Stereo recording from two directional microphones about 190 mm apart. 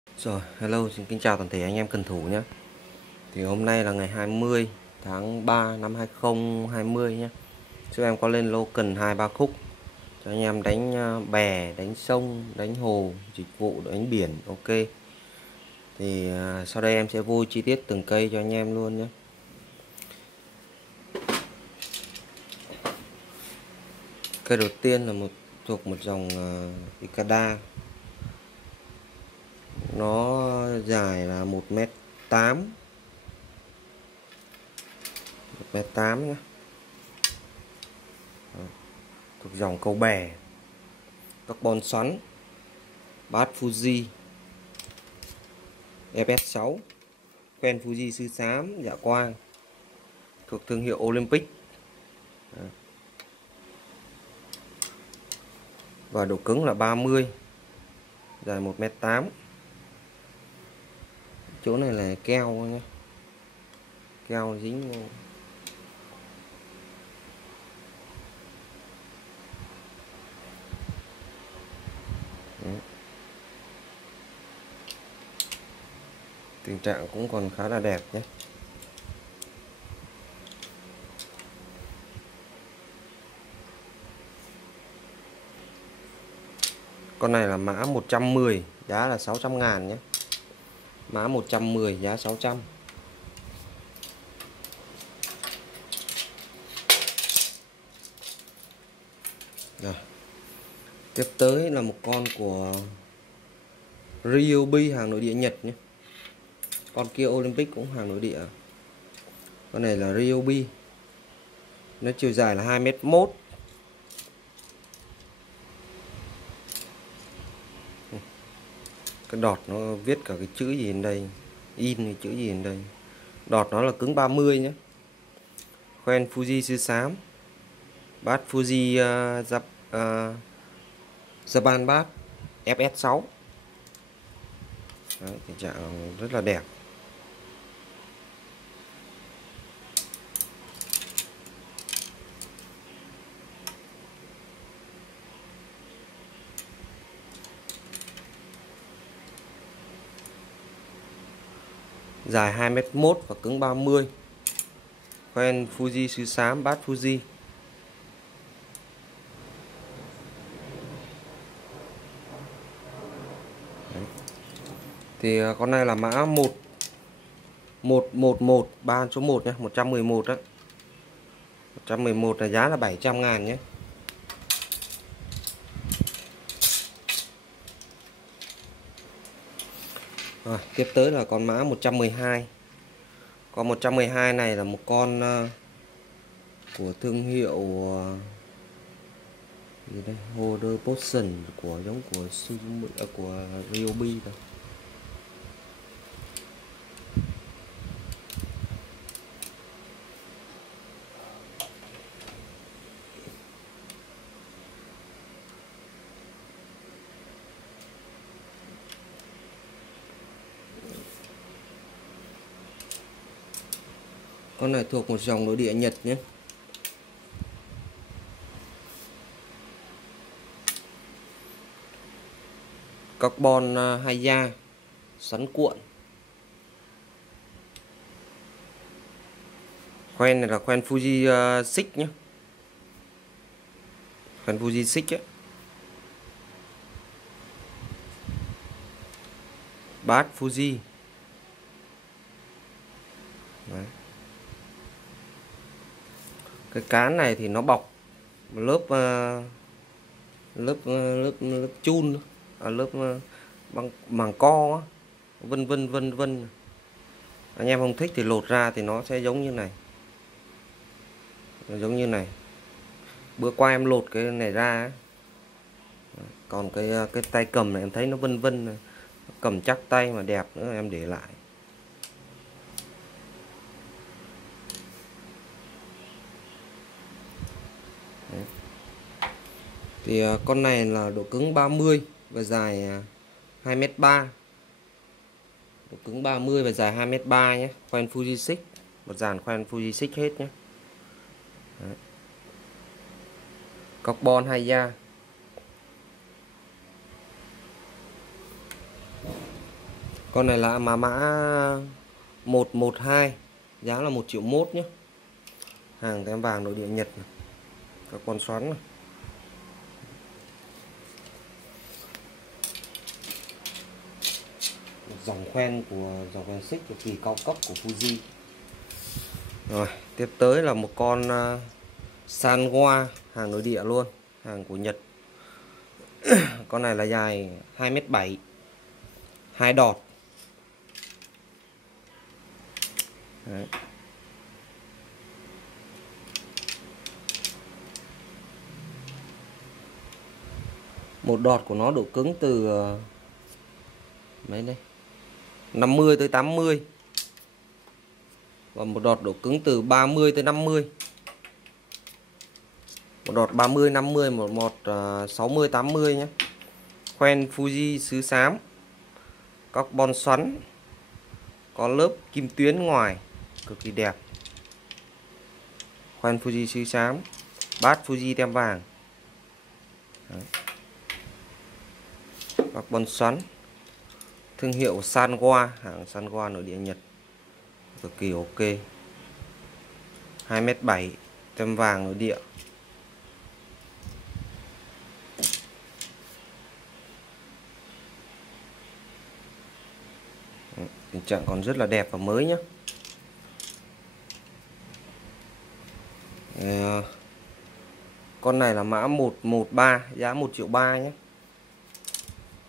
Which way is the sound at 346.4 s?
Centre (ahead or behind).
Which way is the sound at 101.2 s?
25° left (ahead or behind).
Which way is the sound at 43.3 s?
35° left (ahead or behind).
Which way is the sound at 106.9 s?
65° left (ahead or behind).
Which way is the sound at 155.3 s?
5° left (ahead or behind).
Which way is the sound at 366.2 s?
10° left (ahead or behind).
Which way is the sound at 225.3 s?
30° left (ahead or behind).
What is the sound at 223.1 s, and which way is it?
Speech, centre (ahead or behind).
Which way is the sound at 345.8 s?
30° right (ahead or behind).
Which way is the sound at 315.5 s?
50° left (ahead or behind).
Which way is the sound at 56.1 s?
15° left (ahead or behind).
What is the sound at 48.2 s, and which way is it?
Speech, 40° left (ahead or behind).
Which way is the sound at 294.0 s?
15° right (ahead or behind).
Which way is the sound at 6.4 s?
5° right (ahead or behind).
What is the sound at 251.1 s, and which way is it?
Speech, 55° left (ahead or behind).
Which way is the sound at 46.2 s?
35° left (ahead or behind).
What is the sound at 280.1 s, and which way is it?
Speech, 35° left (ahead or behind).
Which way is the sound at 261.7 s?
Centre (ahead or behind).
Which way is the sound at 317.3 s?
25° left (ahead or behind).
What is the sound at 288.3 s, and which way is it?
Speech, 20° left (ahead or behind).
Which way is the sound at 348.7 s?
35° right (ahead or behind).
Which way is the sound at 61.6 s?
55° left (ahead or behind).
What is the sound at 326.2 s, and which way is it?
Speech, 5° left (ahead or behind).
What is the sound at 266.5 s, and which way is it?
Speech, 20° left (ahead or behind).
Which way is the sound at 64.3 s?
15° left (ahead or behind).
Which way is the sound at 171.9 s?
5° left (ahead or behind).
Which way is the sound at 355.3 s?
20° left (ahead or behind).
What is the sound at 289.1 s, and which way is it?
Speech, 5° left (ahead or behind).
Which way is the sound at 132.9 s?
15° left (ahead or behind).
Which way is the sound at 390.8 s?
5° left (ahead or behind).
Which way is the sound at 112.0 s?
50° left (ahead or behind).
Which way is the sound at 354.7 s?
20° left (ahead or behind).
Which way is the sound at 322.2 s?
35° left (ahead or behind).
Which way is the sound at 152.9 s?
20° left (ahead or behind).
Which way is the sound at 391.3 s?
Centre (ahead or behind).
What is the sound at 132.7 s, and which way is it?
Speech, 30° left (ahead or behind).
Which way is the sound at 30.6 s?
50° left (ahead or behind).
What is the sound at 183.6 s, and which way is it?
Speech, centre (ahead or behind).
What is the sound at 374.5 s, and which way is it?
Speech, 5° left (ahead or behind).